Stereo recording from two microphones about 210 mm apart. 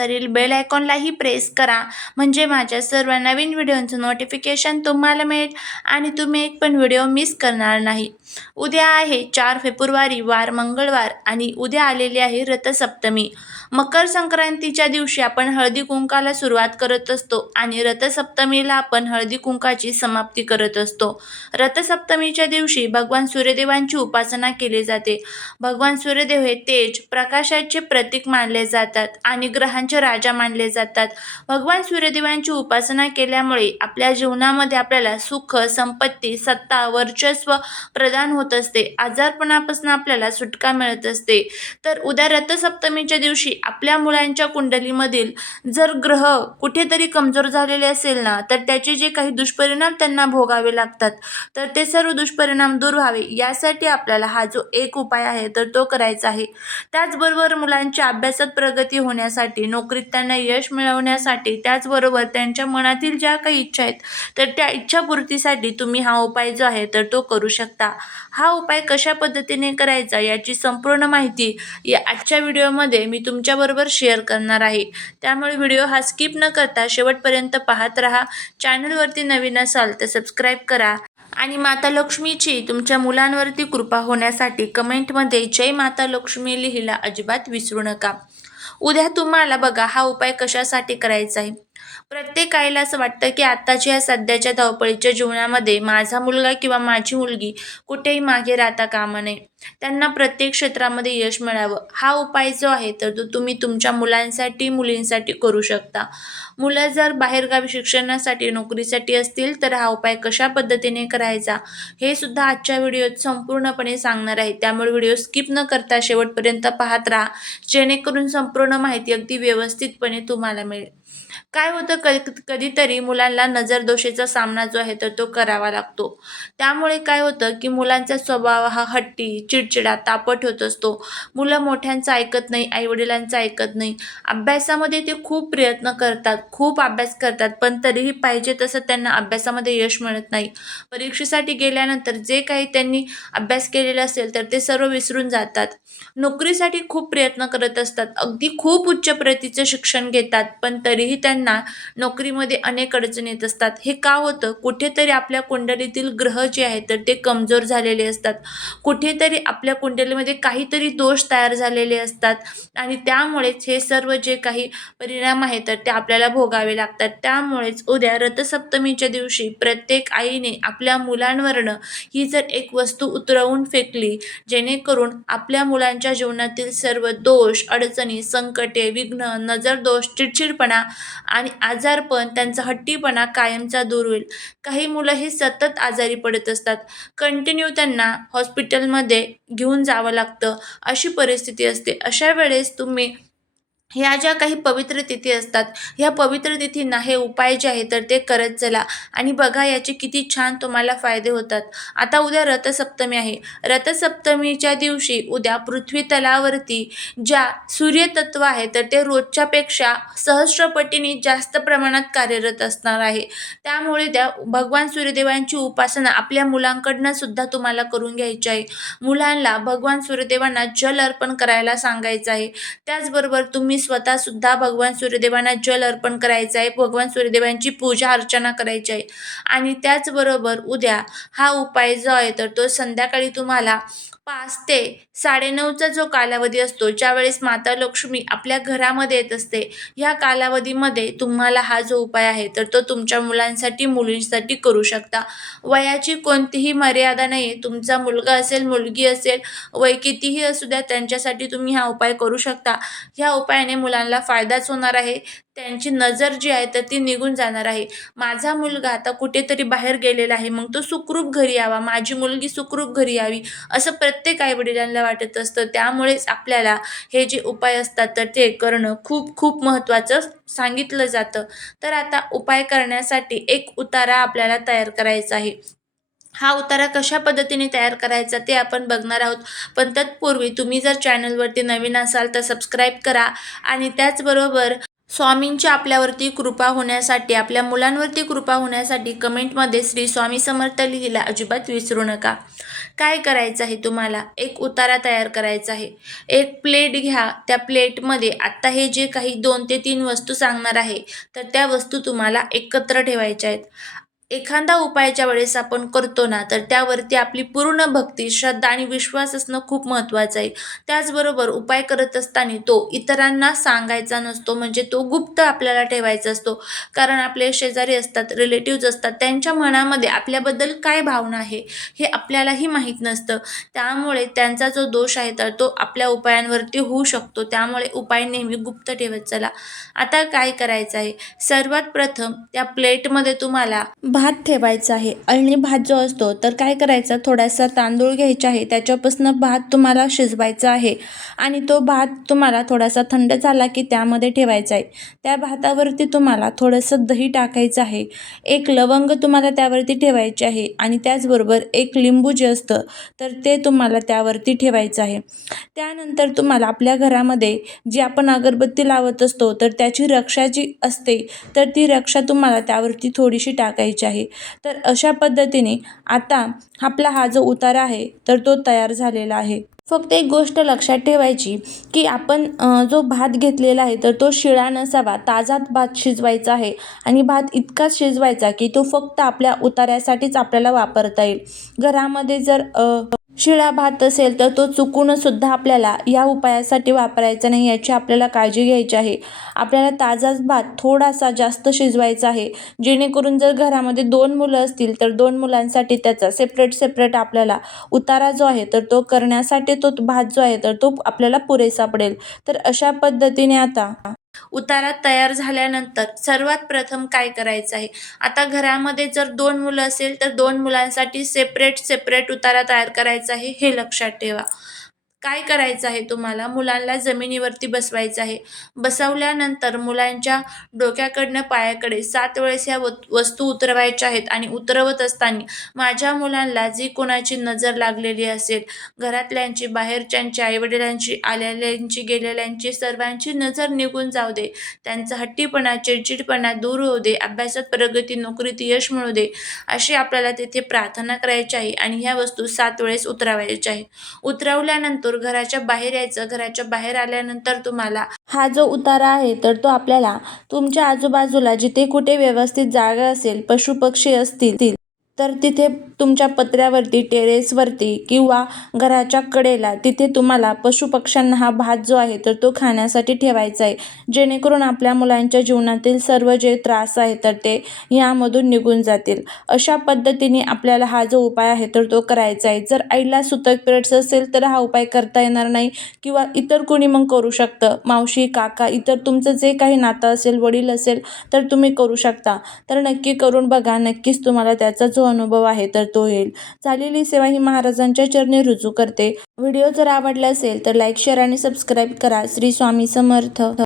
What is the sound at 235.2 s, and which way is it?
A woman's voice, centre (ahead or behind).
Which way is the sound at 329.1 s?
Centre (ahead or behind).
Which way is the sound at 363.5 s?
25° right (ahead or behind).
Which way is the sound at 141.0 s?
5° right (ahead or behind).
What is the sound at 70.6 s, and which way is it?
A woman's voice, 10° left (ahead or behind).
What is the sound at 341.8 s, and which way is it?
A woman's voice, 25° right (ahead or behind).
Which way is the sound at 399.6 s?
25° right (ahead or behind).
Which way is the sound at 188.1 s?
Centre (ahead or behind).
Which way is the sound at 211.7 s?
Centre (ahead or behind).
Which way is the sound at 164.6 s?
5° right (ahead or behind).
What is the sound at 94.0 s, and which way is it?
Speech, 5° left (ahead or behind).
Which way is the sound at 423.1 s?
Centre (ahead or behind).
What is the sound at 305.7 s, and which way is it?
A woman's voice, centre (ahead or behind).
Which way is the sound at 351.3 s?
35° right (ahead or behind).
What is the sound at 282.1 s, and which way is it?
A woman's voice, centre (ahead or behind).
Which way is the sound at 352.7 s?
30° right (ahead or behind).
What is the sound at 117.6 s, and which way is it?
A woman's voice, 5° right (ahead or behind).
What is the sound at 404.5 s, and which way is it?
A woman's voice, 5° left (ahead or behind).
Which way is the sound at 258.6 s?
Centre (ahead or behind).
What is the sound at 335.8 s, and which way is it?
A woman's voice, 35° right (ahead or behind).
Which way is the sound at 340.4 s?
35° right (ahead or behind).